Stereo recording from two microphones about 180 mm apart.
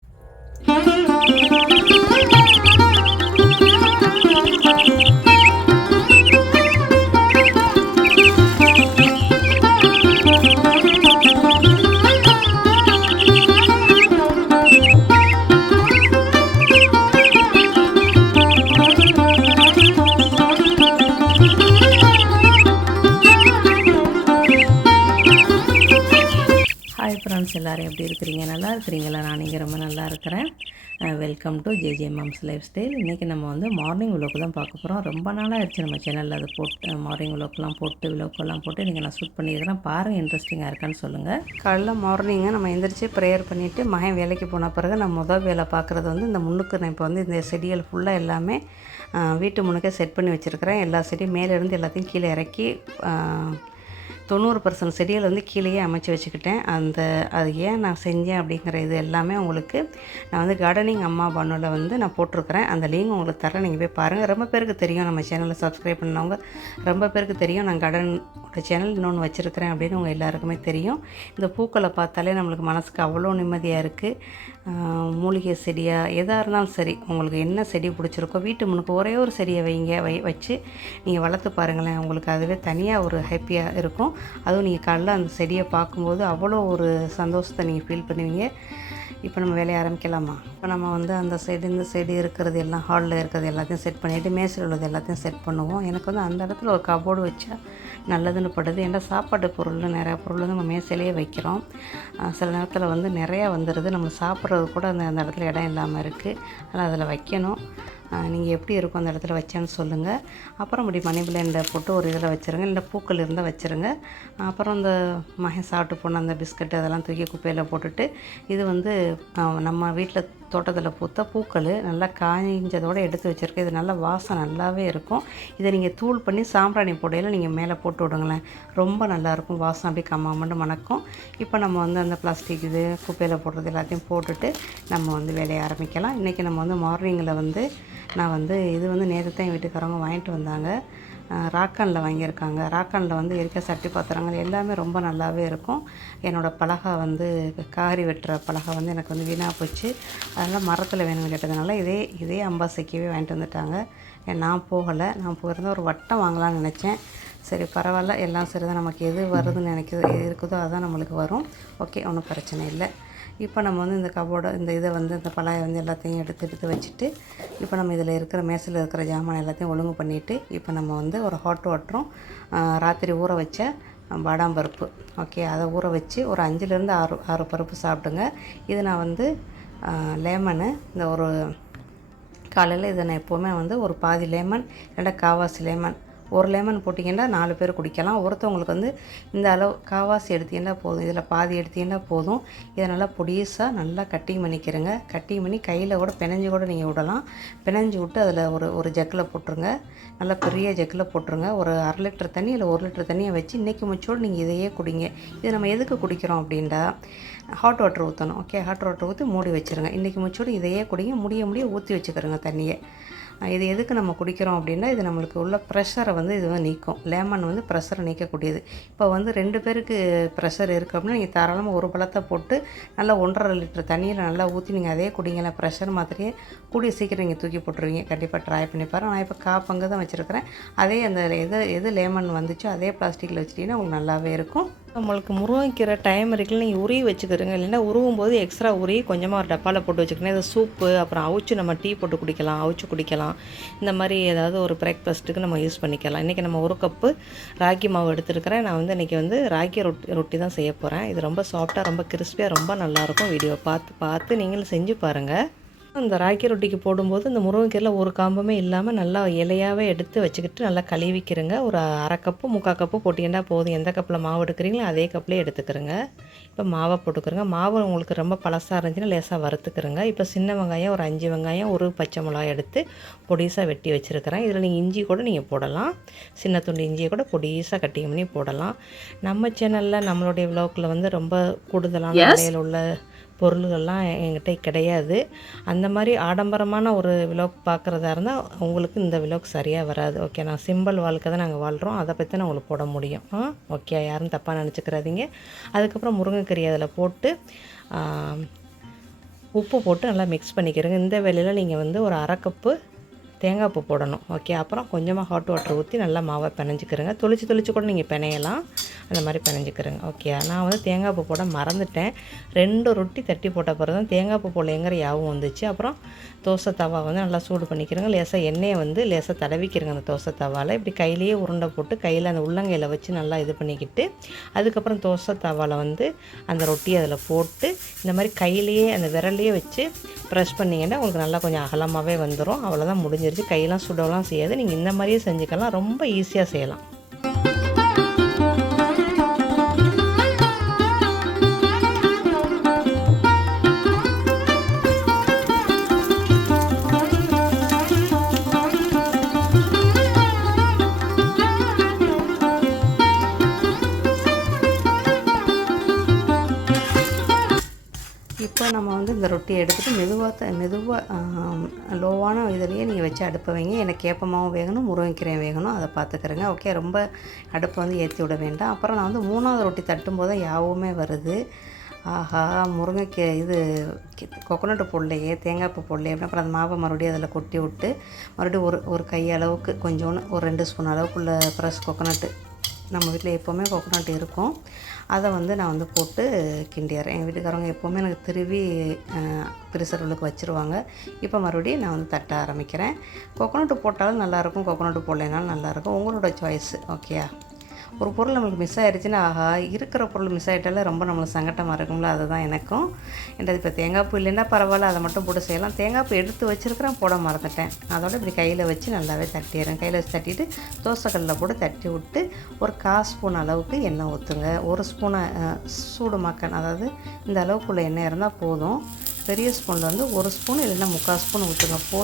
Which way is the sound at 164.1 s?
20° right (ahead or behind).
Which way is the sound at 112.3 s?
15° right (ahead or behind).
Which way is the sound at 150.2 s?
25° right (ahead or behind).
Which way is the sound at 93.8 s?
20° right (ahead or behind).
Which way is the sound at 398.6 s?
20° right (ahead or behind).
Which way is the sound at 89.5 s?
20° right (ahead or behind).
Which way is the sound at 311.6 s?
5° right (ahead or behind).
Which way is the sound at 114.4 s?
35° right (ahead or behind).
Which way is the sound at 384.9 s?
20° right (ahead or behind).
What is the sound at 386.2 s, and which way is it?
Speech, 20° right (ahead or behind).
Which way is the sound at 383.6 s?
35° right (ahead or behind).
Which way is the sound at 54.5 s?
15° right (ahead or behind).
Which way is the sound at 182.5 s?
15° right (ahead or behind).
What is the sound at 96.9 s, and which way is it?
A woman's voice, 10° right (ahead or behind).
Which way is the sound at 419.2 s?
10° right (ahead or behind).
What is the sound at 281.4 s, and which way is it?
A woman's voice, centre (ahead or behind).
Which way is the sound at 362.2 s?
20° right (ahead or behind).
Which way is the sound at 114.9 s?
15° right (ahead or behind).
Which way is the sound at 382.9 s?
20° right (ahead or behind).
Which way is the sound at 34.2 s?
Centre (ahead or behind).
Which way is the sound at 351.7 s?
Centre (ahead or behind).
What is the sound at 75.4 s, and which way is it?
A woman's voice, 10° right (ahead or behind).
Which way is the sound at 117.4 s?
15° right (ahead or behind).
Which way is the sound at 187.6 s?
15° right (ahead or behind).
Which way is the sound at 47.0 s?
15° right (ahead or behind).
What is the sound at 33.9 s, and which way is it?
Speech, 15° right (ahead or behind).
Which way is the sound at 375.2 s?
20° right (ahead or behind).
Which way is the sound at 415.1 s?
20° right (ahead or behind).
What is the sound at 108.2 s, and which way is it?
A woman's voice, 20° right (ahead or behind).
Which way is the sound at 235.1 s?
Centre (ahead or behind).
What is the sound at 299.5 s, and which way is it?
A woman's voice, centre (ahead or behind).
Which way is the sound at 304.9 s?
Centre (ahead or behind).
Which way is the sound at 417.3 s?
20° right (ahead or behind).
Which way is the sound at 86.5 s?
35° right (ahead or behind).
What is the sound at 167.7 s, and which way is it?
A woman's voice, 20° right (ahead or behind).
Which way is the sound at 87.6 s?
15° right (ahead or behind).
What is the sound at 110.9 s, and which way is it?
A woman's voice, 15° right (ahead or behind).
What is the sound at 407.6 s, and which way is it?
A woman's voice, 25° right (ahead or behind).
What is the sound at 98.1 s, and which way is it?
A woman's voice, 10° right (ahead or behind).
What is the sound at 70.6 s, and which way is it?
A woman's voice, 10° right (ahead or behind).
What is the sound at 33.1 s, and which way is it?
Speech, 10° right (ahead or behind).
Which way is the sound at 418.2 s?
30° right (ahead or behind).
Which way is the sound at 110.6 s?
35° right (ahead or behind).